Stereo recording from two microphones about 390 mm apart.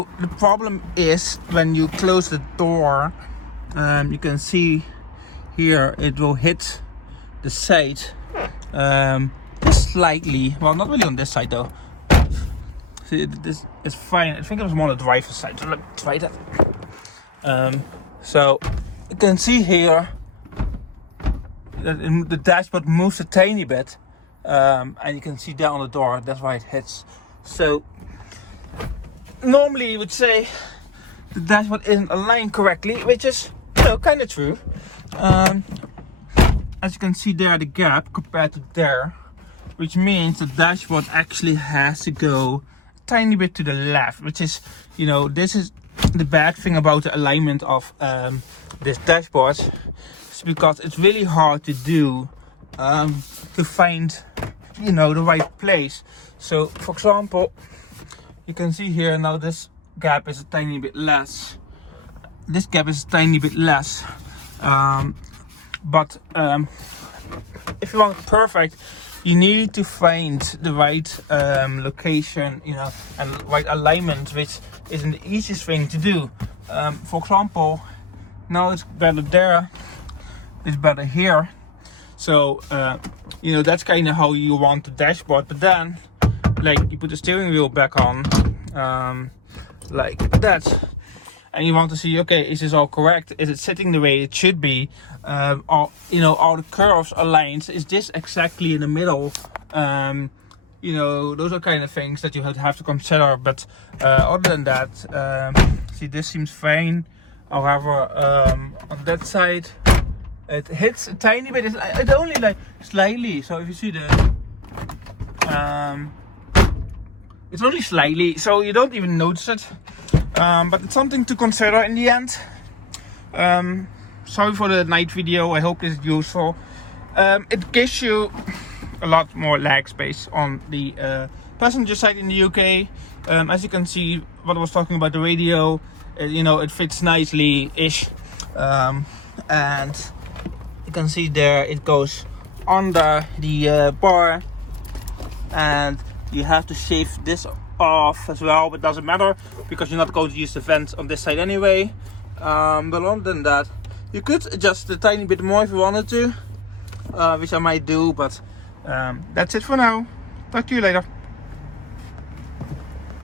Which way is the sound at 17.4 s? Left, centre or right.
Left.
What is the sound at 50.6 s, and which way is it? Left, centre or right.
Speech, centre.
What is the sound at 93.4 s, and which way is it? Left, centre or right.
Speech, centre.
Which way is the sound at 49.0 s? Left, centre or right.
Centre.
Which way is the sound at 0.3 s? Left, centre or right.
Left.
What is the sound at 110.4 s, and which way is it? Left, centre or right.
Speech, centre.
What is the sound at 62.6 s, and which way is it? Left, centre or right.
Speech, centre.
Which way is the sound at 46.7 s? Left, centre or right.
Centre.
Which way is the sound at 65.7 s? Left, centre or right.
Centre.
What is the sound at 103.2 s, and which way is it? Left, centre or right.
Speech, left.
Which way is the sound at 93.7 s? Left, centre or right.
Left.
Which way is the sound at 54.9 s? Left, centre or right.
Centre.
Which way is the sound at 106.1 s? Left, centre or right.
Centre.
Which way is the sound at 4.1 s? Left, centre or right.
Centre.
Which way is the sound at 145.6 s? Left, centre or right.
Centre.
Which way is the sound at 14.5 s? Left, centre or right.
Centre.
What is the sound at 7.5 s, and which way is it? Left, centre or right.
Speech, centre.